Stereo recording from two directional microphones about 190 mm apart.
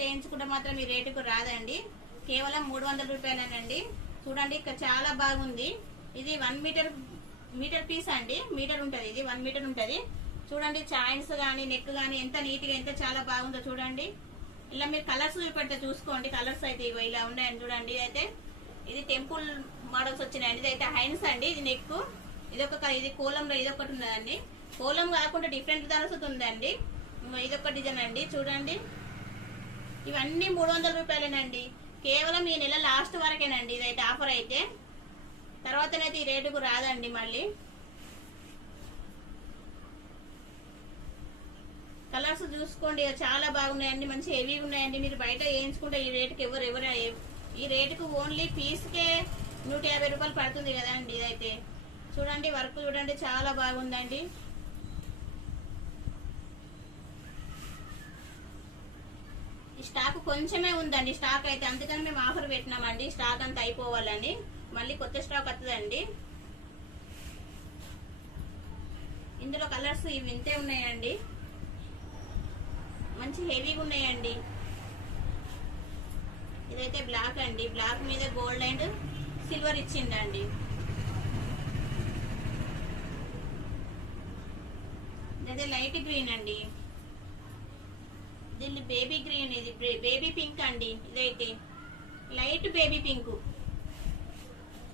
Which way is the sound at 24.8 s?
35° left (ahead or behind).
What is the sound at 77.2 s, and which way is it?
A woman's voice, 35° left (ahead or behind).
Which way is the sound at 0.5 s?
40° left (ahead or behind).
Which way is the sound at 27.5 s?
40° left (ahead or behind).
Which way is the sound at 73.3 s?
35° left (ahead or behind).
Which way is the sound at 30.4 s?
40° left (ahead or behind).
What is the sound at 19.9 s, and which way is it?
A woman's voice, 30° left (ahead or behind).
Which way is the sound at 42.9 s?
40° left (ahead or behind).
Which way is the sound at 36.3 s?
40° left (ahead or behind).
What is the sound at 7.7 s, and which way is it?
A woman's voice, 40° left (ahead or behind).